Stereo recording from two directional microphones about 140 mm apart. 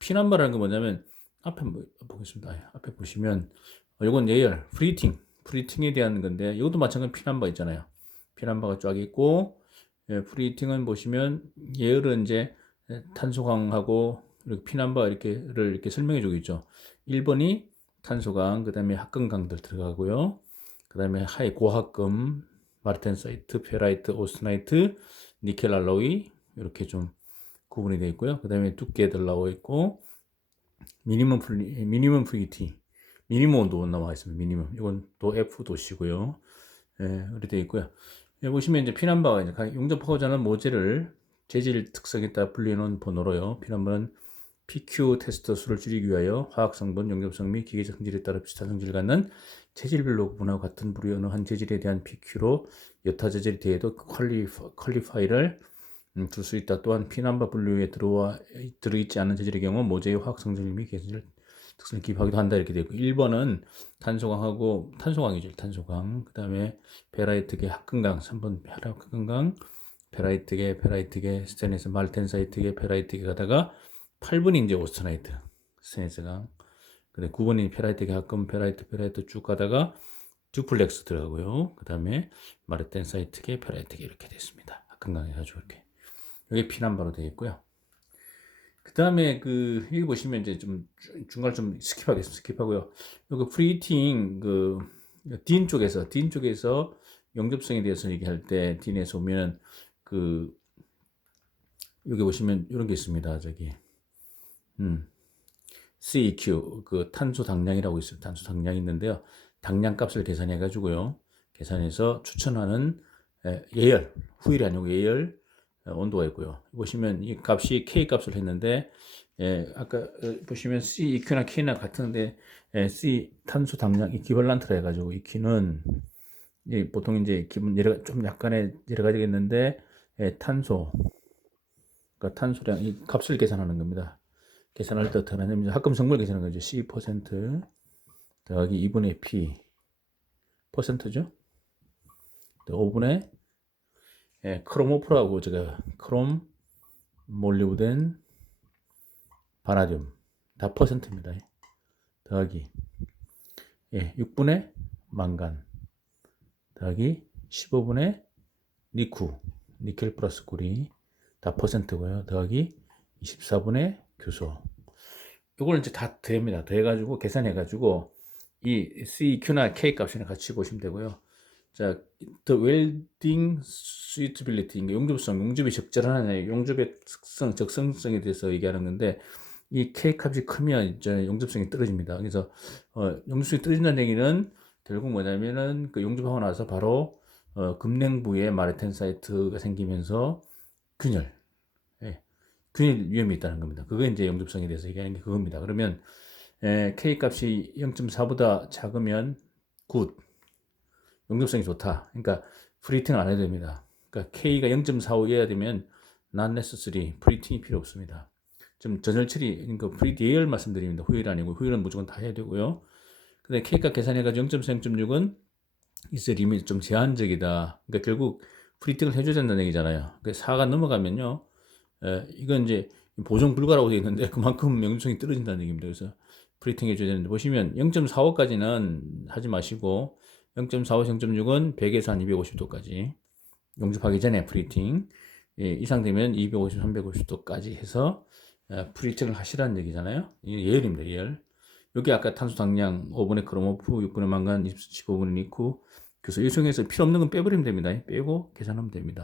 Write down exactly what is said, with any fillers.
피난바라는 건 뭐냐면 앞에 뭐, 보겠습니다. 앞에 보시면 이건 예열, 프리팅, 프리팅에 대한 건데 이것도 마찬가지로 피난바 있잖아요. 피난바가 쫙 있고 예, 프리팅은 보시면 예열은 이제 탄소광하고 이렇게 피난바 이렇게를 이렇게 설명해 주고 있죠. 일 번이 탄소광, 그 다음에 합금강들 들어가고요. 그 다음에 하이 고합금, 마르텐사이트, 페라이트, 오스트나이트, 니켈 알로이 이렇게 좀 구분이 되어 있고요. 그 다음에 두께들 나와 있고 미니멈 프리, 미니멈 프리티, 미니멈 온도 나와 있습니다. 미니멈. 이건 또 에프 도시고요. 예, 이렇게 되어 있고요. 여기 보시면 이제 피난바가 이제 용접하고자 하는 모듈을 재질 특성에 따라 분류해 놓은 번호로요. 피난바는 피큐 테스터 수를 줄이기 위하여 화학 성분, 용접성 및 기계적 성질에 따라 비슷한 성질을 갖는 재질별로 구분하고 같은 부류의 어느 한 재질에 대한 피큐로 여타 재질에 대해도 퀄리파, 퀄리파이를 음, 줄 수 있다. 또한 피난바 분류에 들어와 들어있지 않은 재질의 경우 모재의 화학 성질 및 기계적 특성을 기입하기도 한다. 이렇게 되고 일 번은 탄소광하고 탄소광이죠. 탄소광. 그 다음에 페라이트계 합금강, 삼 번 합금강, 페라이트계 페라이트계 스테인리스, 말텐사이트계 페라이트계 가다가 팔 번이 이제 오스트나이트, 스테인리스강. 근데 구 번이 페라이트계 합금, 페라이트, 페라이트 쭉 가다가 듀플렉스 들어가고요. 그 다음에 마르텐사이트계, 페라이트계 이렇게 됐습니다. 합금강 해가지고 이렇게. 여기 피난바로 되어 있고요. 그 다음에 그, 여기 보시면 이제 좀 중간을 좀 스킵하겠습니다. 스킵하고요. 여기 프리팅, 그, 딘 쪽에서, 딘 쪽에서 용접성에 대해서 얘기할 때, 딘에서 오면 그, 여기 보시면 이런 게 있습니다. 저기. 음, 씨이큐, 그 탄소 당량이라고 있어요. 탄소 당량이 있는데요. 당량 값을 계산해 가지고요. 계산해서 추천하는 예열, 후일이 아니고 예열 온도가 있고요. 보시면 이 값이 K 값을 했는데, 예, 아까 보시면 씨이큐나 K나 같은데, 예, C 탄소 당량 이퀴벌런트라 해가지고 이퀴는 예, 보통 이제 기본 여러 좀 약간의 여러 가지가 있는데, 예, 탄소, 그러니까 탄소량 이 값을 계산하는 겁니다. 계산할 때 어떻게 하냐면 합금 성분을 계산하는 거죠. C 퍼센트 더하기 이분의 P 퍼센트죠. 오분의 예, 크로모프라고 제가 크롬 몰리브덴 바나듐 다 퍼센트입니다. 더하기 예, 육분의 망간 더하기 십오분의 니쿠 니켈 플러스 구리 다 퍼센트고요. 더하기 이십사분의 규소. 이걸 이제 다 더합니다. 더해가지고 계산해가지고 이 씨이큐나 K 값이랑 같이 보시면 되고요. 자, the welding suitability, 용접성, 용접이 적절하냐, 용접의 특성, 적성성에 대해서 얘기하는 건데, 이 K 값이 크면 이제 용접성이 떨어집니다. 그래서 어, 용접성이 떨어진다는 얘기는 결국 뭐냐면은 그 용접하고 나서 바로 어, 금냉부에 마르텐사이트가 생기면서 균열, 예, 균열 위험이 있다는 겁니다. 그거 이제 용접성에 대해서 얘기하는 게 그겁니다. 그러면 예, K 값이 영 점 사보다 작으면 굿, 용접성이 좋다. 그러니까 프리팅 안 해도 됩니다. 그러니까 K가 영 점 사오여야 되면 not necessary, 프리팅이 필요 없습니다. 좀 전열 처리, 그러니까 프리팅 예열 말씀드립니다. 후일 아니고 후일은 무조건 다 해야 되고요. 근데 K값 계산해가지고 영 점 사, 영 점 육은 있을 리밋 좀 제한적이다. 그러니까 결국 프리팅을 해줘야 된다는 얘기잖아요. 그러니까 사가 넘어가면요, 에, 이건 이제 보정 불가라고 되어 있는데 그만큼 용접성이 떨어진다는 얘기입니다. 그래서 프리팅 해줘야 되는데 보시면 영 점 사오까지는 하지 마시고 영 점 사오, 영 점 육은 백에서 한 이백오십 도까지 용접하기 전에 프리팅, 예, 이상 되면 이백오십, 삼백오십 도까지 해서 에, 프리팅을 하시라는 얘기잖아요. 이 예열입니다. 예열. 여기 아까 탄소 당량 오분의 크로모프, 육분의 망간, 십오분의 니쿠, 그래서 이 중에서 필요 없는 건 빼버리면 됩니다. 빼고 계산하면 됩니다.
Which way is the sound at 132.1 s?
25° right (ahead or behind).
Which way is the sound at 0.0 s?
40° left (ahead or behind).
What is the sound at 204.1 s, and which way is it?
Speech, 30° left (ahead or behind).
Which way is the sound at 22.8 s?
40° left (ahead or behind).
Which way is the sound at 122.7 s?
15° right (ahead or behind).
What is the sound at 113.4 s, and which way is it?
Speech, 30° left (ahead or behind).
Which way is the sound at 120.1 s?
10° left (ahead or behind).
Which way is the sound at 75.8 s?
30° left (ahead or behind).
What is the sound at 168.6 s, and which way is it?
Speech, 5° right (ahead or behind).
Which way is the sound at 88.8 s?
30° left (ahead or behind).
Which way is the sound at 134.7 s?
40° right (ahead or behind).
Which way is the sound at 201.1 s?
25° left (ahead or behind).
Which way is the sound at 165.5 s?
Centre (ahead or behind).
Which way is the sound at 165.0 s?
20° right (ahead or behind).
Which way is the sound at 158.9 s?
30° right (ahead or behind).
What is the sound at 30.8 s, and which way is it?
Speech, 25° left (ahead or behind).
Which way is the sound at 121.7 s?
20° left (ahead or behind).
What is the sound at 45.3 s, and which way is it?
Speech, 25° left (ahead or behind).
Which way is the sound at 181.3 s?
30° left (ahead or behind).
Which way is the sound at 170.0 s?
15° left (ahead or behind).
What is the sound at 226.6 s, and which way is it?
Speech, 35° left (ahead or behind).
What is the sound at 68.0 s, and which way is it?
Speech, 35° left (ahead or behind).